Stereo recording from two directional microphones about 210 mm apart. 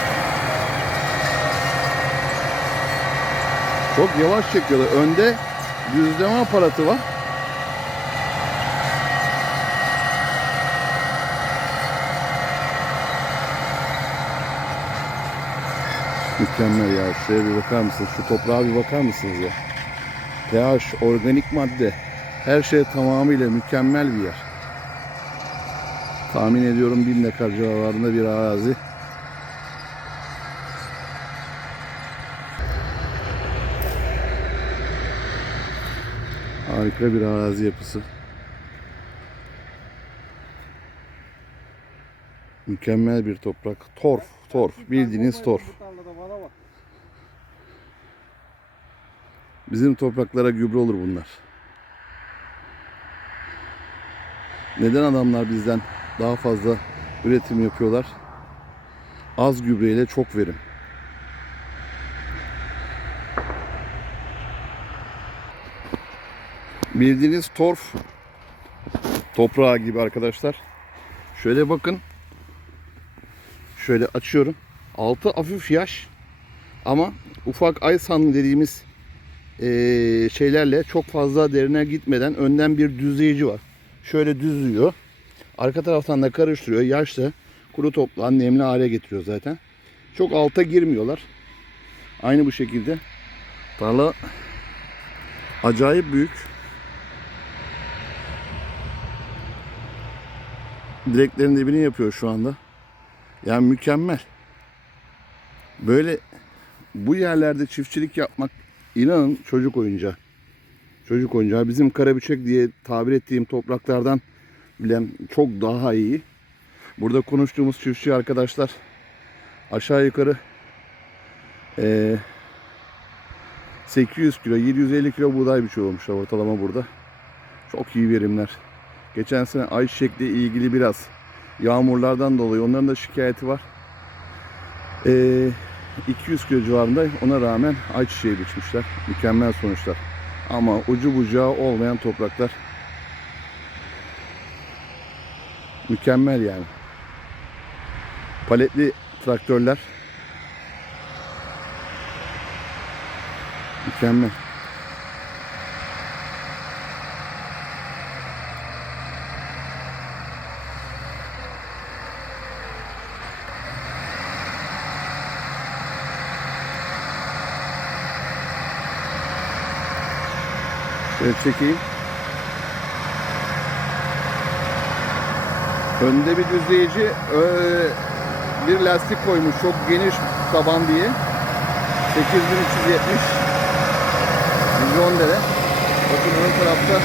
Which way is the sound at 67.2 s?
5° left (ahead or behind).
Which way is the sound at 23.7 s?
5° left (ahead or behind).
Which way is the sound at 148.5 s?
5° left (ahead or behind).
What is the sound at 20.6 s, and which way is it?
Speech, centre (ahead or behind).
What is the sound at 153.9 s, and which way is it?
Speech, 10° left (ahead or behind).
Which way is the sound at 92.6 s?
55° left (ahead or behind).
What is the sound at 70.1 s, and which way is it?
Speech, 10° left (ahead or behind).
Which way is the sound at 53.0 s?
45° right (ahead or behind).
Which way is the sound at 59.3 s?
Centre (ahead or behind).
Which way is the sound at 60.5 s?
55° left (ahead or behind).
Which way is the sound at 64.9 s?
25° left (ahead or behind).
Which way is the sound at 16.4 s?
Centre (ahead or behind).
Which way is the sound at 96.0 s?
55° left (ahead or behind).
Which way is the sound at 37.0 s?
5° right (ahead or behind).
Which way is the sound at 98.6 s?
35° left (ahead or behind).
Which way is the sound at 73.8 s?
10° left (ahead or behind).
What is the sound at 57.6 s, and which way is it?
Speech, centre (ahead or behind).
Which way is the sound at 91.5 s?
55° left (ahead or behind).